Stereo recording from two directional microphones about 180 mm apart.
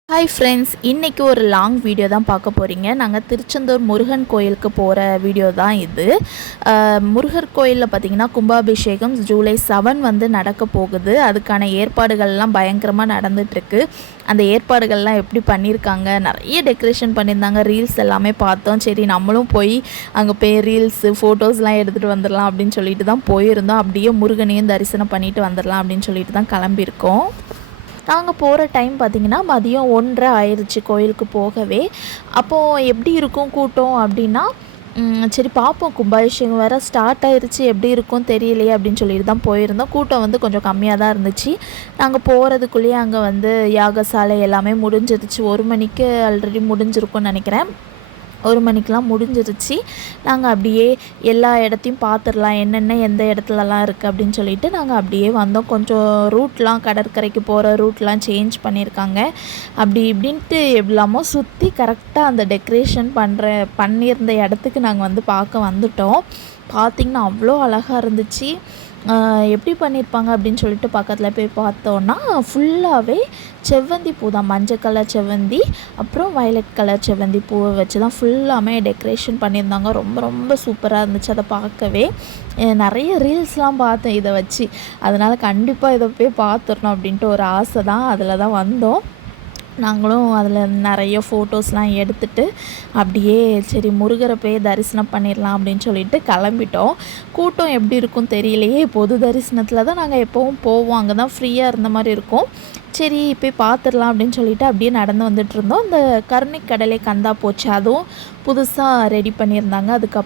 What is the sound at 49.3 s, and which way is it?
A woman's voice, 45° right (ahead or behind).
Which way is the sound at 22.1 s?
50° right (ahead or behind).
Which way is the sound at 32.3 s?
40° right (ahead or behind).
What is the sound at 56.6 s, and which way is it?
Speech, 40° right (ahead or behind).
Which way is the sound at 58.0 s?
40° right (ahead or behind).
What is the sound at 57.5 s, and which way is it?
Speech, 25° right (ahead or behind).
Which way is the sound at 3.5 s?
50° right (ahead or behind).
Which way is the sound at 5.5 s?
50° right (ahead or behind).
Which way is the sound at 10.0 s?
45° right (ahead or behind).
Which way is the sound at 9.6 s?
30° right (ahead or behind).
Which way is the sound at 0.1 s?
55° right (ahead or behind).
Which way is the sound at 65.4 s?
20° right (ahead or behind).